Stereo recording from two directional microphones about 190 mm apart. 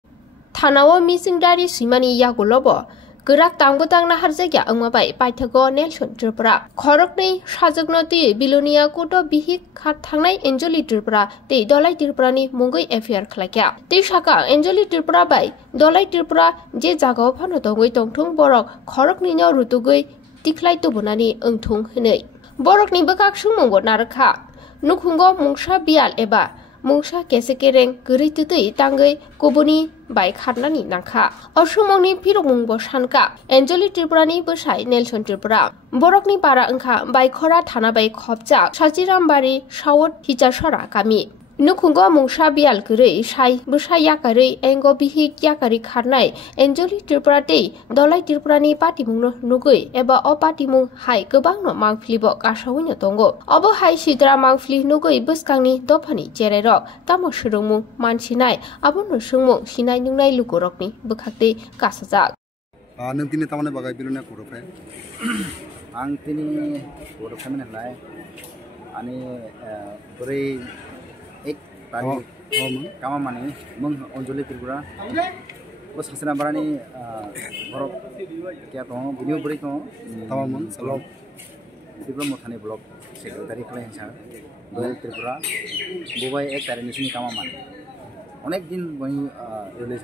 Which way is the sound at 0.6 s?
20° left (ahead or behind).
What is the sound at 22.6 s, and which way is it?
A woman's voice, 25° left (ahead or behind).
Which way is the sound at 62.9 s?
Centre (ahead or behind).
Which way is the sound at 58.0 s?
25° left (ahead or behind).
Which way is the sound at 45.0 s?
25° left (ahead or behind).